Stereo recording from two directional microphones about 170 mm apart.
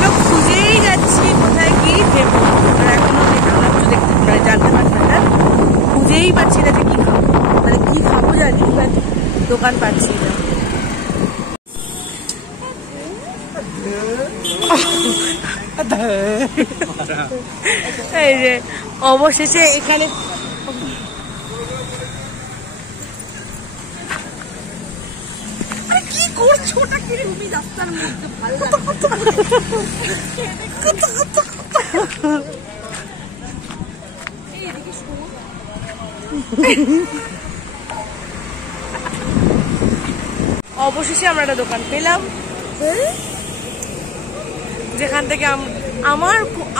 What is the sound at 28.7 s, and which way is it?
Speech, 15° right (ahead or behind).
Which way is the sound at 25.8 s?
90° right.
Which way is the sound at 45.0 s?
5° right (ahead or behind).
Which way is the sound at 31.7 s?
5° right (ahead or behind).